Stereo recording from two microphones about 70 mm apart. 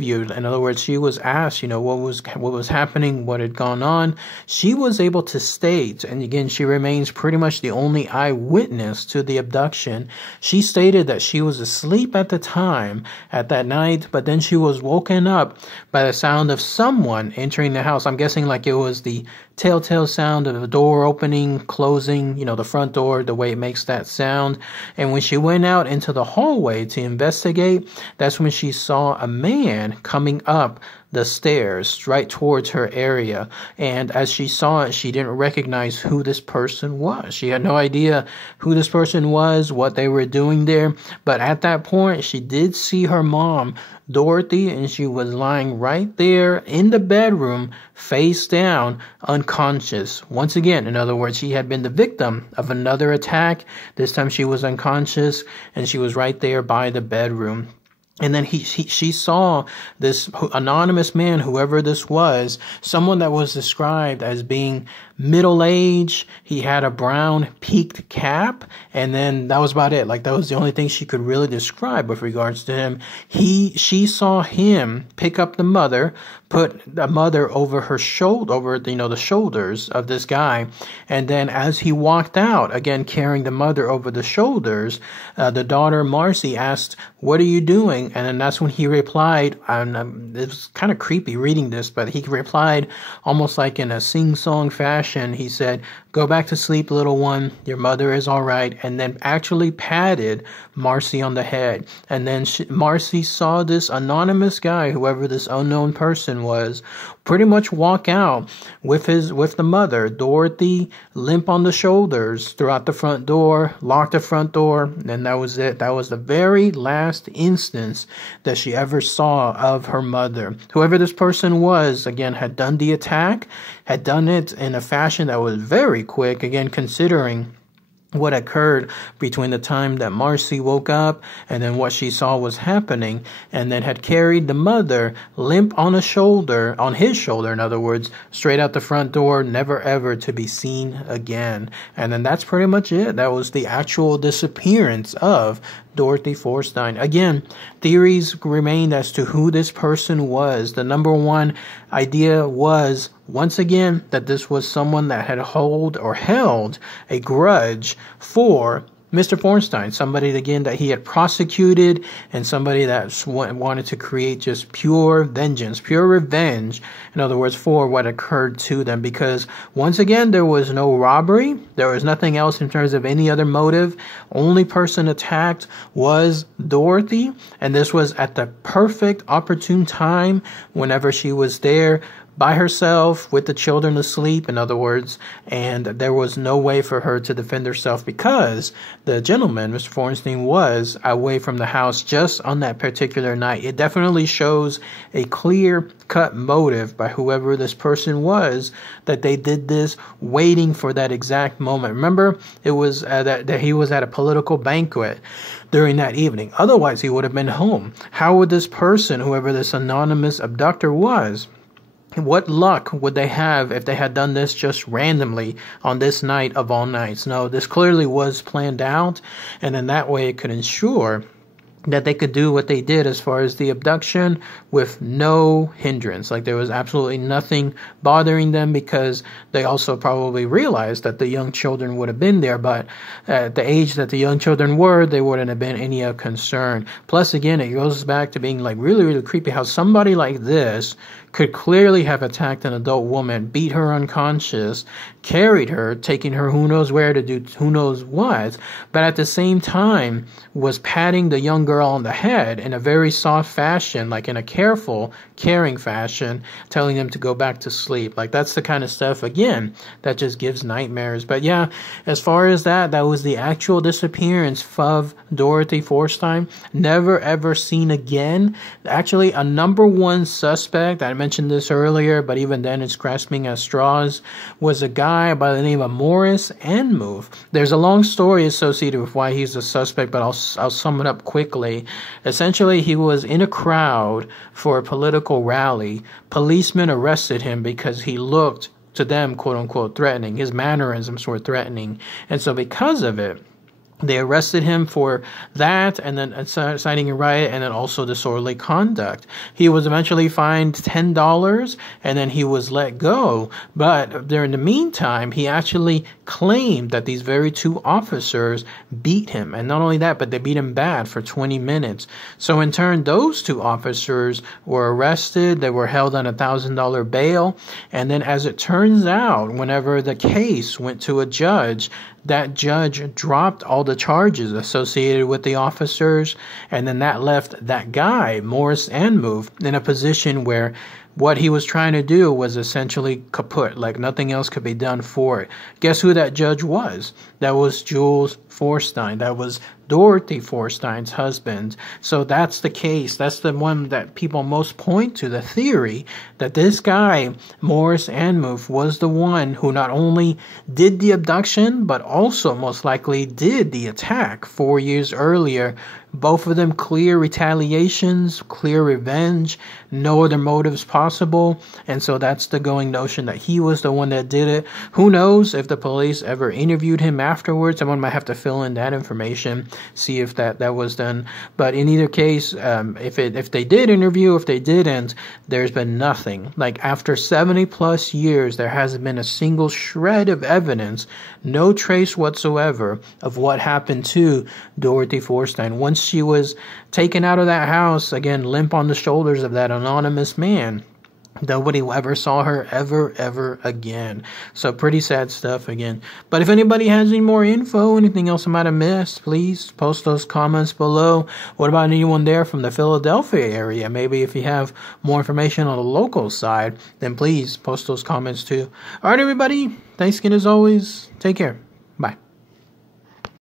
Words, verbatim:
In other words, she was asked, you know, what was what was happening, what had gone on. She was able to state, and again, she remains pretty much the only eyewitness to the abduction. She stated that she was asleep at the time at that night, but then she was woken up by the sound of someone entering the house. I'm guessing like it was the telltale sound of the door opening, closing, you know, the front door, the way it makes that sound. And when she went out into the hallway to investigate, that's when she saw a man coming up the stairs right towards her area. And as she saw it, she didn't recognize who this person was. She had no idea who this person was, what they were doing there. But at that point, she did see her mom, Dorothy, and she was lying right there in the bedroom, face down, unconscious. Once again, in other words, she had been the victim of another attack. This time she was unconscious, and she was right there by the bedroom. And then he, he, she saw this anonymous man, whoever this was, someone that was described as being middle-aged. He had a brown peaked cap, and then that was about it. Like, that was the only thing she could really describe with regards to him. He, she saw him pick up the mother, put the mother over her shoulder, over, you know, the shoulders of this guy. And then as he walked out, again, carrying the mother over the shoulders, uh, the daughter, Marcy, asked, "What are you doing?" And then that's when he replied, and um, it was kind of creepy reading this, but he replied almost like in a sing-song fashion. He said, "Go back to sleep, little one. Your mother is all right." And then actually patted Marcy on the head. And then she, Marcy saw this anonymous guy, whoever this unknown person was, pretty much walk out with his with the mother, Dorothy, limp on the shoulders throughout the front door, locked the front door, and that was it. That was the very last instance that she ever saw of her mother. Whoever this person was, again, had done the attack, had done it in a fashion that was very quick, again, considering what occurred between the time that Marcy woke up and then what she saw was happening, and then had carried the mother limp on a shoulder, on his shoulder, in other words, straight out the front door, never ever to be seen again. And then that's pretty much it. That was the actual disappearance of Dorothy Forstein. Again, theories remained as to who this person was. The number one idea was, once again, that this was someone that had hold or held a grudge for Mister Forstein, somebody, again, that he had prosecuted, and somebody that wanted to create just pure vengeance, pure revenge, in other words, for what occurred to them. Because, once again, there was no robbery. There was nothing else in terms of any other motive. Only person attacked was Dorothy, and this was at the perfect, opportune time whenever she was there by herself with the children asleep, in other words, and there was no way for her to defend herself because the gentleman, Mister Forstein, was away from the house just on that particular night. It definitely shows a clear-cut motive by whoever this person was, that they did this waiting for that exact moment. Remember, it was uh, that, that he was at a political banquet during that evening. Otherwise, he would have been home. How would this person, whoever this anonymous abductor was, what luck would they have if they had done this just randomly on this night of all nights? No, this clearly was planned out, and in that way it could ensure that they could do what they did as far as the abduction with no hindrance. Like there was absolutely nothing bothering them, because they also probably realized that the young children would have been there, but at the age that the young children were, they wouldn't have been any of concern. Plus, again, it goes back to being like really, really creepy how somebody like this could clearly have attacked an adult woman, beat her unconscious, carried her, taking her who knows where to do who knows what, but at the same time was patting the young girl on the head in a very soft fashion, like in a careful, caring fashion, telling them to go back to sleep. Like that's the kind of stuff, again, that just gives nightmares. But yeah, as far as that, that was the actual disappearance of Dorothy Forstein. Never ever seen again. Actually, a number one suspect, I mentioned this earlier, but even then it's grasping at straws, was a guy by the name of Morris Enmuth. There's a long story associated with why he's a suspect, but I'll, I'll sum it up quickly. Essentially, he was in a crowd for a political rally. Policemen arrested him because he looked, to them, quote-unquote, threatening. His mannerisms were threatening. And so because of it, they arrested him for that, and then inciting a riot, and then also disorderly conduct. He was eventually fined ten dollars, and then he was let go. But during the meantime, he actually claimed that these very two officers beat him. And not only that, but they beat him bad for twenty minutes. So in turn, those two officers were arrested. They were held on a one thousand dollars bail. And then as it turns out, whenever the case went to a judge, that judge dropped all the charges associated with the officers, and then that left that guy, Morris Enmuth, in a position where what he was trying to do was essentially kaput, like nothing else could be done for it. Guess who that judge was? That was Jules Forstein. That was Dorothy Forstein's husband. So that's the case. That's the one that people most point to, the theory that this guy, Morris Enmuth, was the one who not only did the abduction, but also most likely did the attack four years earlier. Both of them clear retaliations, clear revenge, no other motives possible. And so that's the going notion that he was the one that did it. Who knows if the police ever interviewed him afterwards? Someone might have to fill in that information, see if that, that was done. But in either case, um, if it if they did interview, if they didn't, there's been nothing. Like after seventy plus years, there hasn't been a single shred of evidence, no trace whatsoever of what happened to Dorothy Forstein. Once she was taken out of that house, again, limp on the shoulders of that anonymous man, nobody ever saw her ever, ever again. So pretty sad stuff again. But if anybody has any more info, anything else I might have missed, please post those comments below. What about anyone there from the Philadelphia area? Maybe if you have more information on the local side, then please post those comments too. All right, everybody. Thanks again as always. Take care. Bye.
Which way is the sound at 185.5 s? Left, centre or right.
Left.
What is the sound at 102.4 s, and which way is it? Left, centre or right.
Speech, left.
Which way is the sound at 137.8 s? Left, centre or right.
Centre.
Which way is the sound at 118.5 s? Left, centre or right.
Left.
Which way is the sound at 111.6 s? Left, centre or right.
Left.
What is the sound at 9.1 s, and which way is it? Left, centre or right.
Speech, left.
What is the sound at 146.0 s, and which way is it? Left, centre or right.
Speech, left.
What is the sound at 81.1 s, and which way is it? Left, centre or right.
Speech, left.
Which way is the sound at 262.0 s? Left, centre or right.
Left.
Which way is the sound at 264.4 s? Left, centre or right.
Left.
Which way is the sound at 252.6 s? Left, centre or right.
Centre.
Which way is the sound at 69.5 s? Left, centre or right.
Left.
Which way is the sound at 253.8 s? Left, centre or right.
Left.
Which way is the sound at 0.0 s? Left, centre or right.
Left.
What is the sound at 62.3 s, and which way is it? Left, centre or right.
Speech, left.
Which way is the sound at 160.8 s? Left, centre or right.
Left.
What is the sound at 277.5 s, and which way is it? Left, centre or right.
Speech, centre.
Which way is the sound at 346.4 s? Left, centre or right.
Left.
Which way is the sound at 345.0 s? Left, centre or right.
Centre.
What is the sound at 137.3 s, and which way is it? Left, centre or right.
Speech, centre.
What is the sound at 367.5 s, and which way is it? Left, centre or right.
Speech, centre.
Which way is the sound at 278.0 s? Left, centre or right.
Left.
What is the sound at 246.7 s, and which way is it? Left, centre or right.
Speech, left.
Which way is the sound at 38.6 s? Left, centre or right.
Left.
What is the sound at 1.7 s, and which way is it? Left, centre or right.
Speech, left.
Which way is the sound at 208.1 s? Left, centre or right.
Centre.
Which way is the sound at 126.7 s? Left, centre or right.
Left.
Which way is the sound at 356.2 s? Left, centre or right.
Left.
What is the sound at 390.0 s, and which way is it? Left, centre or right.
Speech, left.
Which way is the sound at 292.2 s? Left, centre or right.
Left.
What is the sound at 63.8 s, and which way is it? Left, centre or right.
Speech, left.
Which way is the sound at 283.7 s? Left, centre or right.
Centre.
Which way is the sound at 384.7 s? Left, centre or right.
Left.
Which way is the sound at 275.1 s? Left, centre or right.
Centre.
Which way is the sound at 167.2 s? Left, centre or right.
Left.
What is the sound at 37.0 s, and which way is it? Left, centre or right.
Speech, centre.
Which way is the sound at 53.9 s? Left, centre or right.
Left.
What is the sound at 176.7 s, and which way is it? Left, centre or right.
Speech, left.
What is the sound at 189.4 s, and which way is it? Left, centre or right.
Speech, left.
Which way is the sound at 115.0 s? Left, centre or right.
Left.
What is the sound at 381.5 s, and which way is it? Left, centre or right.
Speech, left.